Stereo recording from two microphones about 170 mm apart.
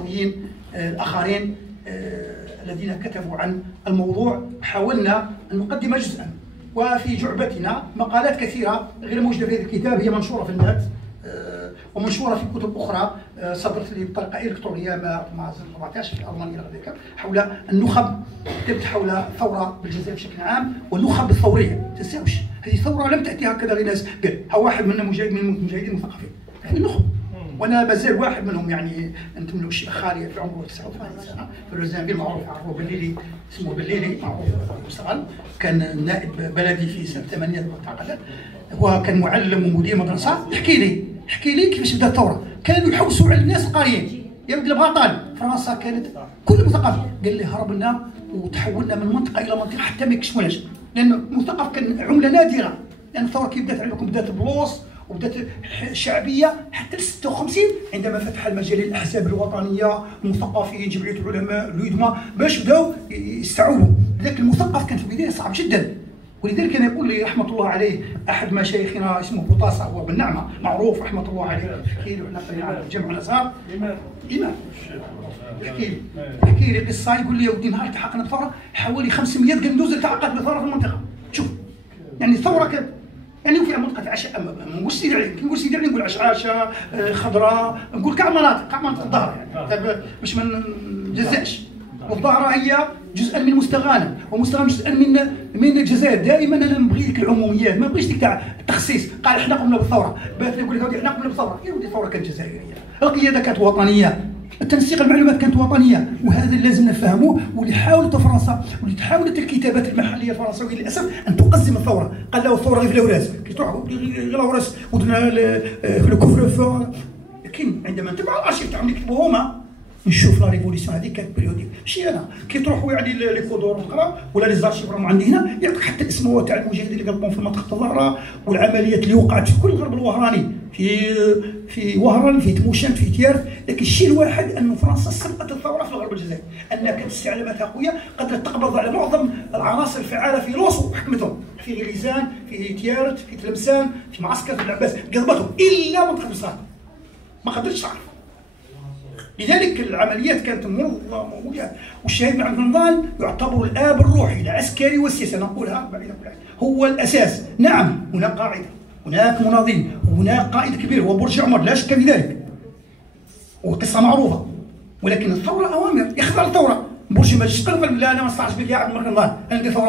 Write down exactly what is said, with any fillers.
الآخرين الذين كتبوا عن الموضوع. حاولنا أن نقدم جزءا، وفي جعبتنا مقالات كثيرة غير موجودة في هذا الكتاب، هي منشورة في النت ومنشورة في كتب أخرى صدرت لي بطريقة إلكترونية مع أربعة عشر في ألمانيا إلى ذلك، حول النخب، كتبت حول الثورة بالجزائر بشكل عام والنخب الثورية. ما تنساوش هذه ثورة لم تأتي هكذا غير ناس قال ها واحد من المجاهدين من المجاهدين المثقفين، هذه النخب، وانا بزال واحد منهم. يعني انتم لو الشيخ خالي في عمره تسعة وثمانين سنه في الرزنبيل، معروف عرفوه بالليلي، اسمه بالليلي، معروف مستغل، كان نائب بلدي في سنه ثمانية تعتقد، هو كان معلم ومدير مدرسه. يحكي لي يحكي لي كيفاش بدات الثوره، كانوا يحوسوا على الناس القاريين، يا ولد بغا طالب، فرنسا كانت كل مثقف. قال لي هربنا وتحولنا من منطقه الى منطقه حتى ما يكشفوناش، لانه المثقف كان عمله نادره، لان الثوره كي بدات عليكم بدات بلوص وبدات شعبيه حتى ل ستة وخمسين عندما فتح المجال للاحزاب الوطنيه، المثقفين، جمعيه العلماء، اليدما، باش بداو يستوعبوا. لذلك المثقف كان في البدايه صعب جدا، ولذلك انا يقول لي رحمه الله عليه احد مشايخنا اسمه بوطاسه، هو بن نعمه معروف رحمه الله عليه، يحكي لي وحنا في الجامع الازهر، امام امام يحكي لي يحكي لي قصه، يقول لي يا ودي نهار التحقنا بالثوره حوالي خمسمية قندوز التحقت بالثوره في المنطقه. شوف يعني الثوره كانت يعني فيها منطقه عشاء، مش سيدي علي، كي نقول سيدي علي نقول عشعاشه، خضراء، نقول كاع مناطق، كاع مناطق الظهر يعني باش ما نجزاش. والظاهره هي جزءا من مستغانم، ومستغانم جزءا من من الجزائر. دائما انا نبغي ديك العموميات، ما نبغيش ديك تاع التخصيص. قال احنا قمنا بالثوره، بات يقول لك احنا قمنا بالثوره، يا ودي الثوره كانت جزائريه، القياده كانت وطنيه، التنسيق المعلومات كانت وطنيه، وهذا اللي لازم نفهموه. واللي حاولت فرنسا واللي تحاولت الكتابات المحليه الفرنسويه للاسف ان تقزم الثوره، قال له الثوره غير في الاوراس، كي تروحوا غير الاوراس ودنا في الكفر. لكن عندما نتبع الارشيف تاعهم يكتبوا هما، نشوف لا ريفوليسيون هذيك كانت بريوديك، ماشي انا كي تروحوا يعني لي كودور تقرا ولا لي زارشيف راهم عندي هنا يعطيك حتى الاسم تاع المجاهدين اللي قلبهم في منطقه الظهره، والعمليات اللي وقعت في كل الغرب الوهراني، في في وهران، في تموشان، في تيارت. لكن الشيء الواحد انه فرنسا سبقت الثوره في الغرب الجزائري، انها كانت استعلاماتها قويه، قدرت تقبض على معظم العناصر الفعاله في لوص وحكمتهم، في غليزان، في تيارت، في تلمسان، في معسكر في العباس، قلبتهم الا منطقه بصار ما قدرتش تعرف. لذلك العمليات كانت منظمه وموجهه، والشهيد بن عبد النضال يعتبر الاب الروحي العسكري والسياسي، نقولها بعيدا هو الاساس. نعم هناك قاعده، هناك مناضلين، هناك قائد كبير هو برج عمر لا شك في ذلك، وقصه معروفه، ولكن الثوره اوامر، يخضع الثوره. برج ما جاش قال لا انا ما نستعجل بك يا عبد المنضال، انا ندير ثوره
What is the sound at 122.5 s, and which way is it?
A man's voice, 40° right (ahead or behind).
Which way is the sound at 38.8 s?
30° right (ahead or behind).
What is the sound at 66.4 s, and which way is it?
Speech, 35° right (ahead or behind).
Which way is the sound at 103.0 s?
30° right (ahead or behind).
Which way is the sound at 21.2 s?
30° right (ahead or behind).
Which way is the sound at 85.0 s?
35° right (ahead or behind).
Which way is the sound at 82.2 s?
35° right (ahead or behind).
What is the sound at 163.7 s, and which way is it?
Speech, 40° right (ahead or behind).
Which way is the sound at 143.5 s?
35° right (ahead or behind).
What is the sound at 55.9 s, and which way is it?
A man's voice, 35° right (ahead or behind).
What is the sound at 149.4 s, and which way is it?
Speech, 35° right (ahead or behind).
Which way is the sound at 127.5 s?
40° right (ahead or behind).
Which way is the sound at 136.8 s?
40° right (ahead or behind).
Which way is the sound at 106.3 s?
30° right (ahead or behind).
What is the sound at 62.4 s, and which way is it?
A man's voice, 40° right (ahead or behind).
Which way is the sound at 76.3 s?
35° right (ahead or behind).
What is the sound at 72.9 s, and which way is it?
Speech, 35° right (ahead or behind).